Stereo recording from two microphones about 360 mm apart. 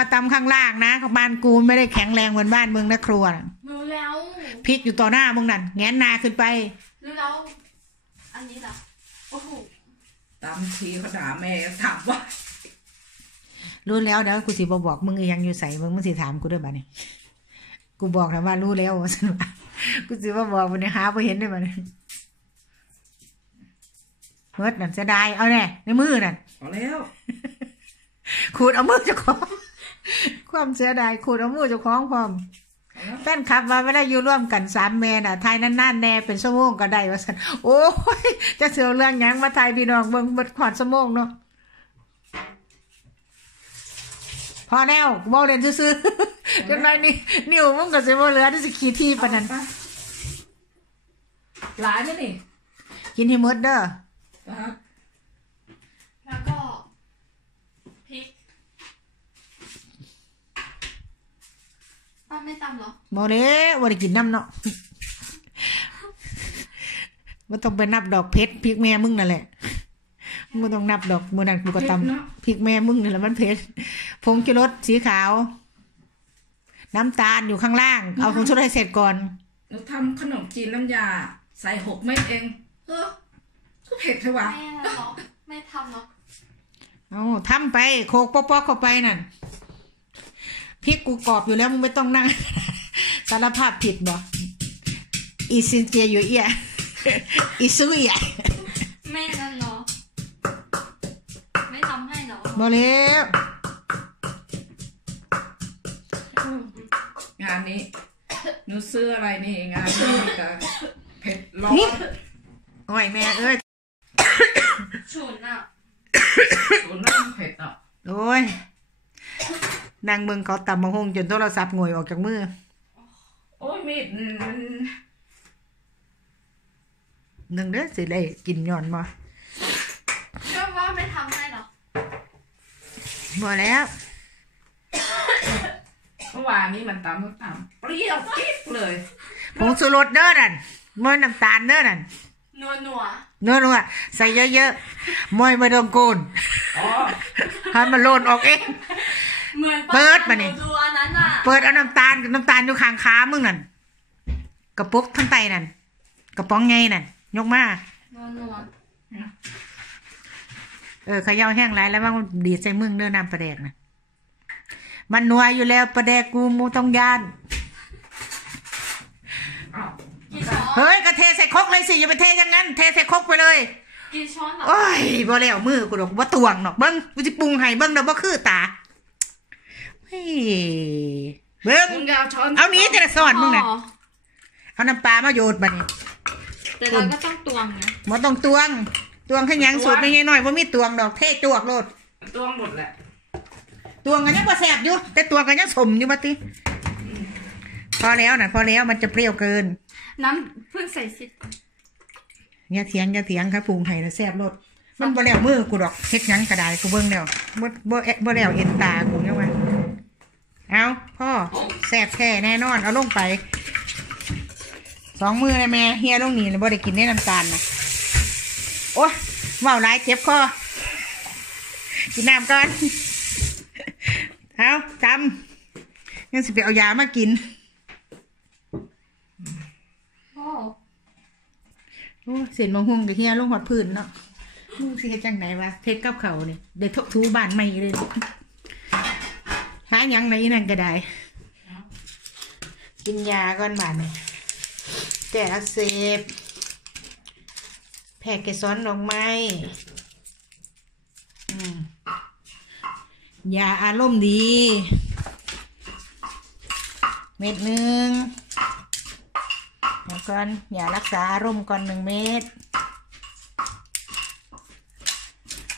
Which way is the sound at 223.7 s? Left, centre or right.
Centre.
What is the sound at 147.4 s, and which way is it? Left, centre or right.
A woman's voice, centre.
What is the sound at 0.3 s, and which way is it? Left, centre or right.
Speech, left.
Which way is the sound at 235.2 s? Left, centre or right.
Left.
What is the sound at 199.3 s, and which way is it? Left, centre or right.
Speech, centre.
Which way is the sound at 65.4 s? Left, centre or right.
Centre.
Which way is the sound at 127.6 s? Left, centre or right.
Centre.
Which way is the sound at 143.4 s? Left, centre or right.
Centre.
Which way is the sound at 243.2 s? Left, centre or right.
Left.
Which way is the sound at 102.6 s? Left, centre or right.
Centre.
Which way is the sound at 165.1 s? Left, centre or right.
Centre.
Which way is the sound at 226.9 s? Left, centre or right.
Right.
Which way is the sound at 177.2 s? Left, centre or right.
Centre.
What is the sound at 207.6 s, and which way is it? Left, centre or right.
Speech, centre.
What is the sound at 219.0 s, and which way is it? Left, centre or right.
Speech, centre.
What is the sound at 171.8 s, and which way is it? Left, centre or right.
Speech, centre.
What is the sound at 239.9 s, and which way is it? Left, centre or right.
Speech, centre.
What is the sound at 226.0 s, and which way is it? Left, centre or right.
Speech, centre.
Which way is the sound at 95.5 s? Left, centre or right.
Centre.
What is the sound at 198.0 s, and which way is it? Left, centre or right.
A woman's voice, centre.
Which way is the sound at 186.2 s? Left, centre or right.
Centre.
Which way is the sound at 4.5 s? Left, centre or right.
Left.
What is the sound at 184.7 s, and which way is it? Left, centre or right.
A woman's voice, centre.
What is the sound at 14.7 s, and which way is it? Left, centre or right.
Speech, left.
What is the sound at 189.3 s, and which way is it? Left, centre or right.
A woman's voice, centre.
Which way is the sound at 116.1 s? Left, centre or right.
Centre.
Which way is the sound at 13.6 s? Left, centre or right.
Centre.